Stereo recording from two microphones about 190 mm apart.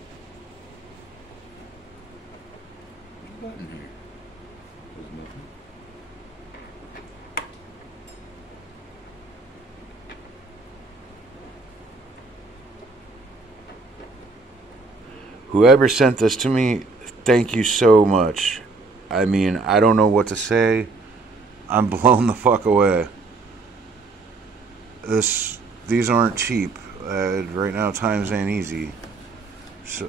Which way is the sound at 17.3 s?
5° left (ahead or behind).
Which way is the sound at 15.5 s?
Centre (ahead or behind).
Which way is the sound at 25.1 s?
10° right (ahead or behind).